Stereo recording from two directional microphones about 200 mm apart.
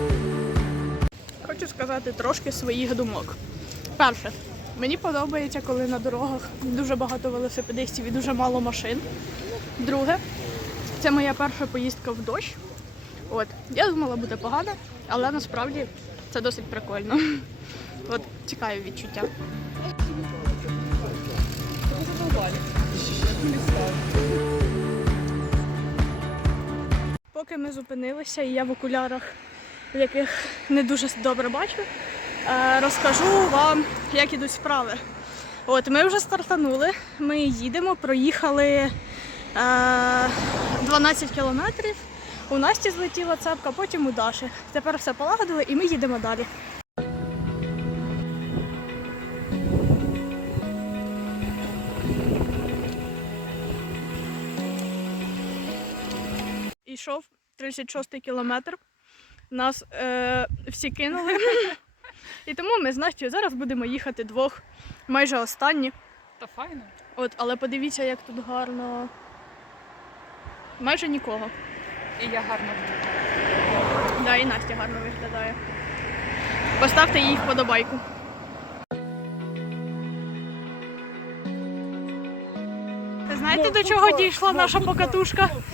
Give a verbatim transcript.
Хочу сказати трошки своїх думок. Перше, мені подобається, коли на дорогах дуже багато велосипедистів і дуже мало машин. Друге, це моя перша поїздка в дощ. От, я думала, буде погано, але насправді це досить прикольно. От, цікаві відчуття. Поки ми зупинилися, і я в окулярах, в яких не дуже добре бачу, розкажу вам, як ідуть справи. От, ми вже стартанули, ми їдемо, проїхали дванадцять кілометрів. У Насті злетіла цепка, потім у Даші. Тепер все полагодили і ми їдемо далі. Ішов тридцять шостий кілометр, нас е, всі кинули, і тому ми з Настю зараз будемо їхати двох, майже останні. Та файно. От, але подивіться, як тут гарно. Майже нікого. І я гарно виглядаю. Да, і Настя гарно виглядає. Поставте їй вподобайку. Знаєте, до чого дійшла наша покатушка?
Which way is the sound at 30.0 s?
5° right (ahead or behind).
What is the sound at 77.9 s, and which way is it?
Vehicle, 20° right (ahead or behind).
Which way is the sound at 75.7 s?
40° left (ahead or behind).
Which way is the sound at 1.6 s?
5° left (ahead or behind).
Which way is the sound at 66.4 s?
25° right (ahead or behind).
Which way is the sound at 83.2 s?
10° right (ahead or behind).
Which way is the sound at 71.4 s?
40° left (ahead or behind).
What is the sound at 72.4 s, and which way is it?
Vehicle, 40° left (ahead or behind).